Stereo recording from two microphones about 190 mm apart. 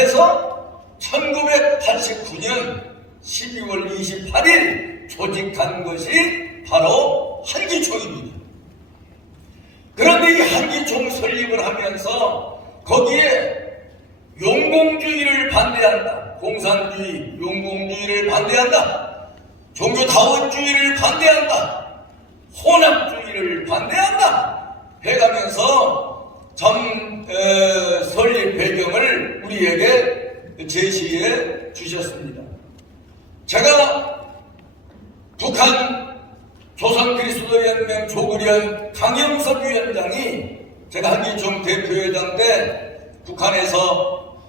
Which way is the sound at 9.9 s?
35° right (ahead or behind).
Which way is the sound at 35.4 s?
35° right (ahead or behind).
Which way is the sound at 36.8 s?
35° right (ahead or behind).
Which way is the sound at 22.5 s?
35° right (ahead or behind).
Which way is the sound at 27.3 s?
35° right (ahead or behind).